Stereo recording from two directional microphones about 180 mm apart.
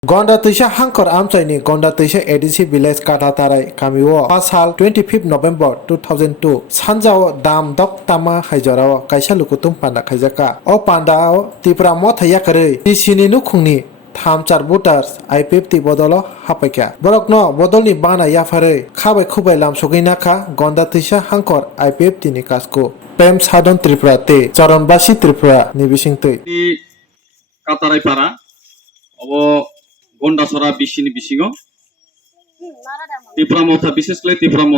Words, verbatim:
Gonda Tisha Hankor Amchaini Gonda Tisha A D C Village Katatarai Kamiwo Pasal twenty-fifth November two thousand two Sanjao Dam Dok Tama Haijarawa Kaisha Lukutum Panda Kaijaka O Pandao Tipra Mothayakare Tisini Nukuni Tham Char Butters I fifty Bodolo Hapaka Borokno Bodoli Bana Yafare Kabe Kubai Lam Suginaka Gonda Tisha Hankor I fifty Nikasko Pem Sadon Tripura Te Charon Bashi Tripura Nibishingte Katarai Para Obo Gonda Sora Bishini Bishingo Tipra Motha Bishes Clay Tipra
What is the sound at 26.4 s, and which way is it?
Speech, 35° right (ahead or behind).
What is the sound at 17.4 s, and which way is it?
Speech, 35° left (ahead or behind).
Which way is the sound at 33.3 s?
40° right (ahead or behind).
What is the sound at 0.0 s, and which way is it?
Speech, 35° left (ahead or behind).